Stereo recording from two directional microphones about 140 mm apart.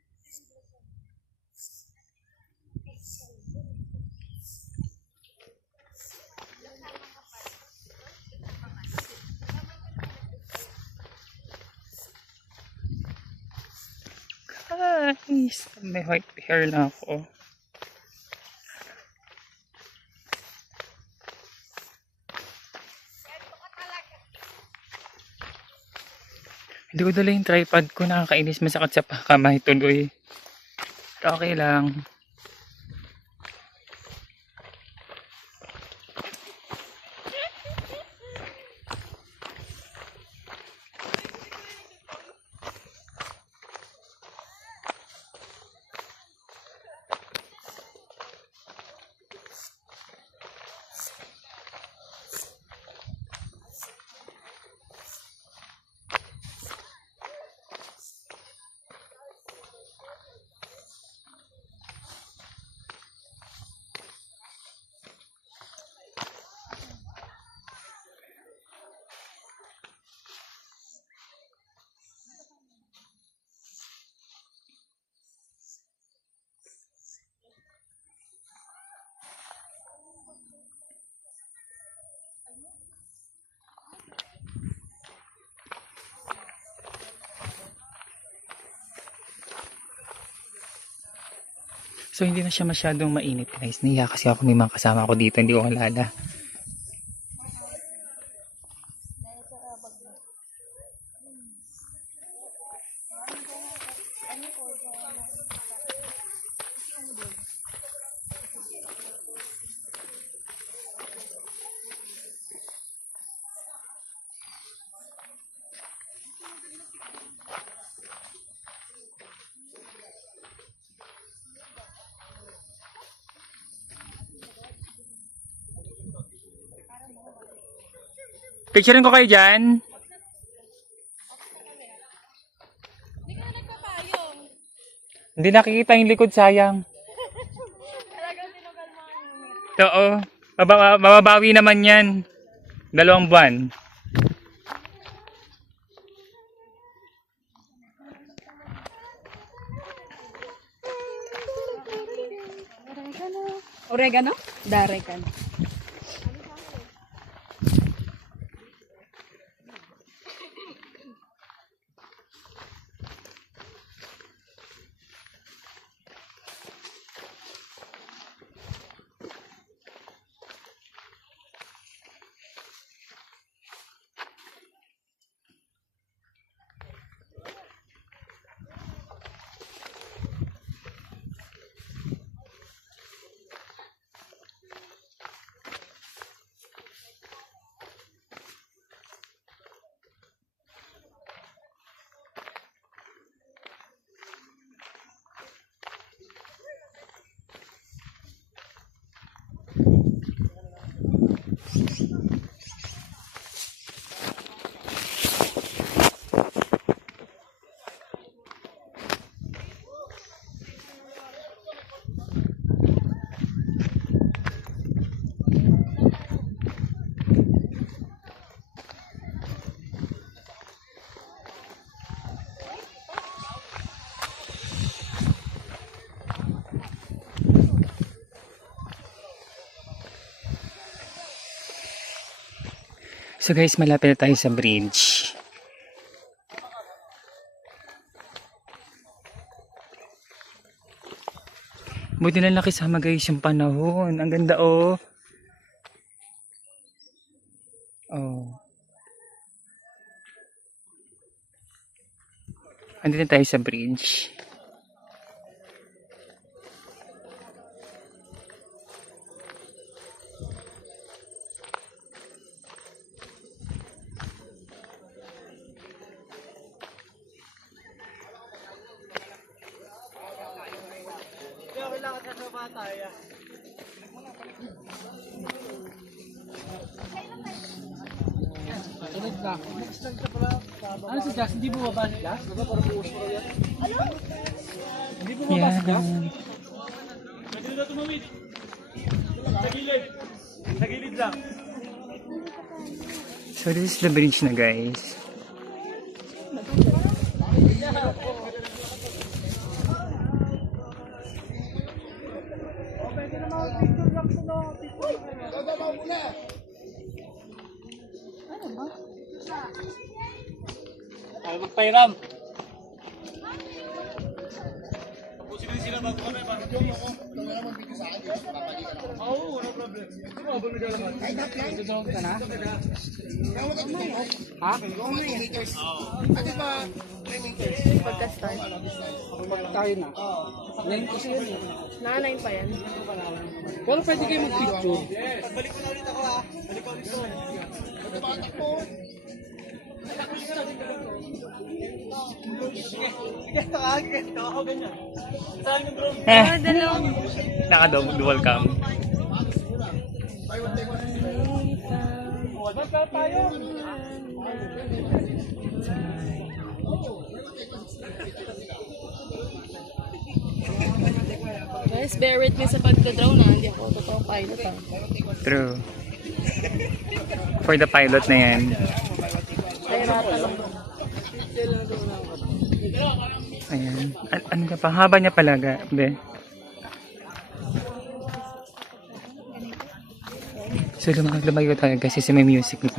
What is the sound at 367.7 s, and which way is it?
A man's voice, 10° right (ahead or behind).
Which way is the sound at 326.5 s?
15° right (ahead or behind).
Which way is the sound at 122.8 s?
Centre (ahead or behind).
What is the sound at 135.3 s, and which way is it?
A woman's voice, 15° right (ahead or behind).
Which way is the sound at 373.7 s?
20° right (ahead or behind).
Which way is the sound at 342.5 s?
45° left (ahead or behind).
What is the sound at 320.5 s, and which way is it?
Speech, 90° right.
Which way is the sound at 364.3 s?
80° right.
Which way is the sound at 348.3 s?
15° left (ahead or behind).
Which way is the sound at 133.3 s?
40° right (ahead or behind).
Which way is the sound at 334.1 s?
90° left.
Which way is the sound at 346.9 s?
40° left (ahead or behind).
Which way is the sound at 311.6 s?
35° right (ahead or behind).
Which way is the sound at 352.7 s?
75° left (ahead or behind).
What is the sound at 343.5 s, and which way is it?
A man's voice, 30° left (ahead or behind).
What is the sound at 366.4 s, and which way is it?
Speech, 70° right (ahead or behind).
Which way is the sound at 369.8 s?
45° left (ahead or behind).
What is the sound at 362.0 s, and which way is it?
Speech, 45° right (ahead or behind).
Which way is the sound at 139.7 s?
Centre (ahead or behind).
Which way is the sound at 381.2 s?
Centre (ahead or behind).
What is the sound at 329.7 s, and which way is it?
Speech, 90° left.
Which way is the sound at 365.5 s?
20° right (ahead or behind).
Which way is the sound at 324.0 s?
90° right.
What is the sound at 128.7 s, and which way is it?
Speech, 30° right (ahead or behind).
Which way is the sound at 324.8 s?
75° right (ahead or behind).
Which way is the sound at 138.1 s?
5° right (ahead or behind).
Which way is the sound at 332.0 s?
40° left (ahead or behind).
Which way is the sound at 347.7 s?
25° left (ahead or behind).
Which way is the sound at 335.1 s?
85° left.